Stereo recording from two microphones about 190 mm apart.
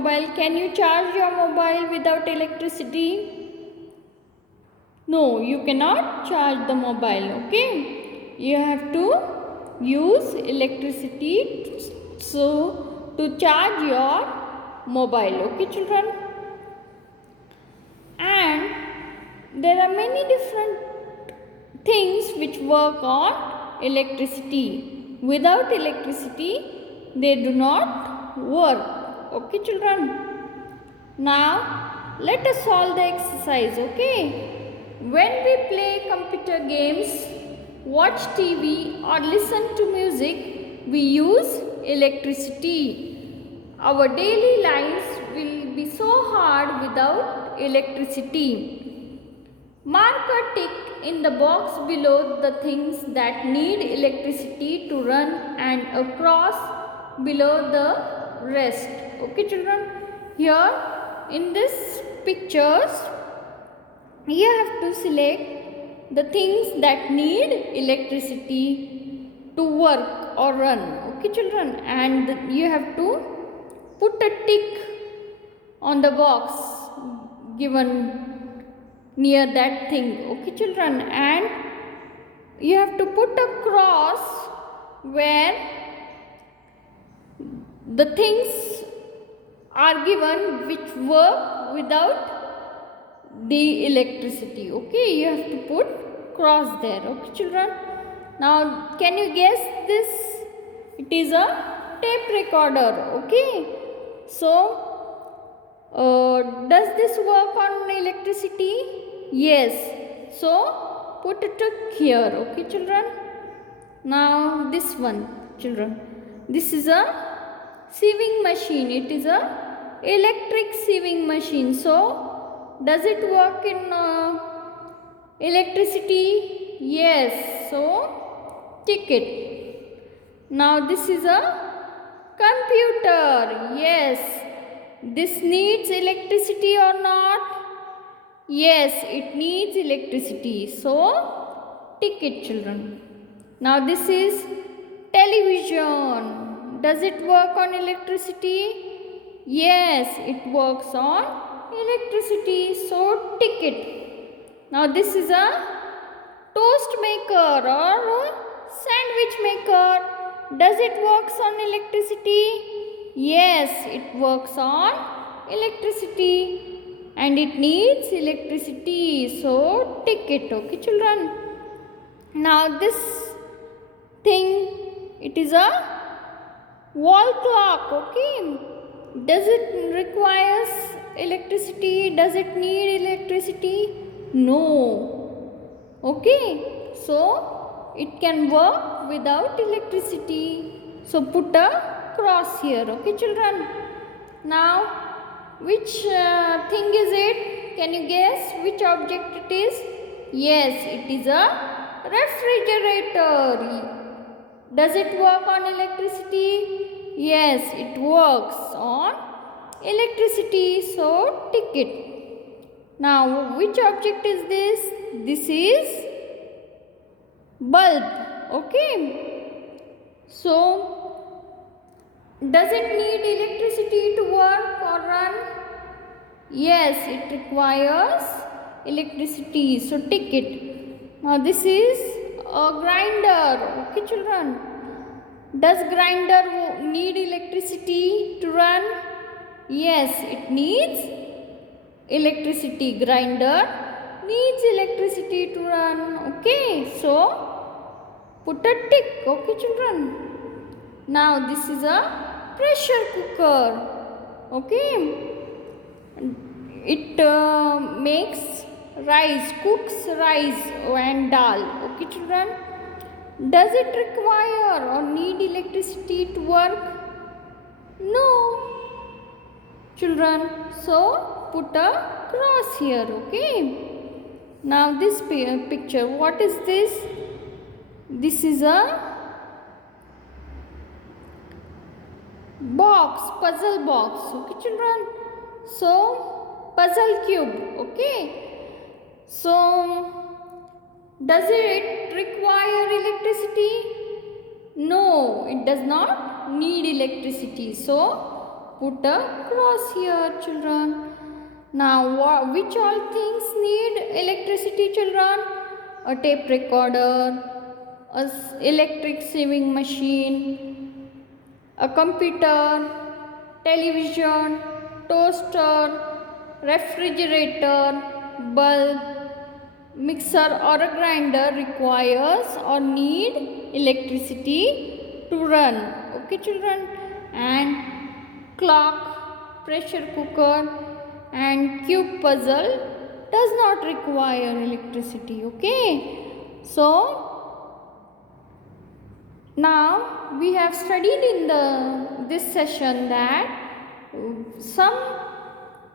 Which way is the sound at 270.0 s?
50° left (ahead or behind).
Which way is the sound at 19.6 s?
30° left (ahead or behind).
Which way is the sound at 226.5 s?
50° left (ahead or behind).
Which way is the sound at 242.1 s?
50° left (ahead or behind).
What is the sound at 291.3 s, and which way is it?
A woman's voice, 60° left (ahead or behind).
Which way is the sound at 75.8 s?
50° left (ahead or behind).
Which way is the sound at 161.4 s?
40° left (ahead or behind).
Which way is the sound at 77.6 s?
50° left (ahead or behind).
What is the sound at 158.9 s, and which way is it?
A woman's voice, 45° left (ahead or behind).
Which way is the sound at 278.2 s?
45° left (ahead or behind).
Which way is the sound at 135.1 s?
50° left (ahead or behind).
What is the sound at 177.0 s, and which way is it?
A child's voice, 40° left (ahead or behind).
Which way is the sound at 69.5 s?
50° left (ahead or behind).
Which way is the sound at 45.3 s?
55° left (ahead or behind).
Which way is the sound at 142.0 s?
55° left (ahead or behind).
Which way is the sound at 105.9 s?
50° left (ahead or behind).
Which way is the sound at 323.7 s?
40° left (ahead or behind).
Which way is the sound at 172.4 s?
40° left (ahead or behind).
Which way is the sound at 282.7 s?
50° left (ahead or behind).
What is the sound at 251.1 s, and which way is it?
A woman's voice, 55° left (ahead or behind).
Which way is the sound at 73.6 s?
55° left (ahead or behind).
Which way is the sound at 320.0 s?
45° left (ahead or behind).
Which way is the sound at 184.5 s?
50° left (ahead or behind).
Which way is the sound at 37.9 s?
55° left (ahead or behind).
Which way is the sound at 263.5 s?
40° left (ahead or behind).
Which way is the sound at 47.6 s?
55° left (ahead or behind).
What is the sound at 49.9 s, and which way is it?
A woman's voice, 55° left (ahead or behind).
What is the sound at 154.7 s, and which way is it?
A woman's voice, 50° left (ahead or behind).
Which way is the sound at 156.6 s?
55° left (ahead or behind).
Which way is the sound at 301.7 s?
45° left (ahead or behind).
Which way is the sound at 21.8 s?
35° left (ahead or behind).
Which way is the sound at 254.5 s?
40° left (ahead or behind).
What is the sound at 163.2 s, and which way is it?
A woman's voice, 40° left (ahead or behind).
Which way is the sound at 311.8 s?
45° left (ahead or behind).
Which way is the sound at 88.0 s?
45° left (ahead or behind).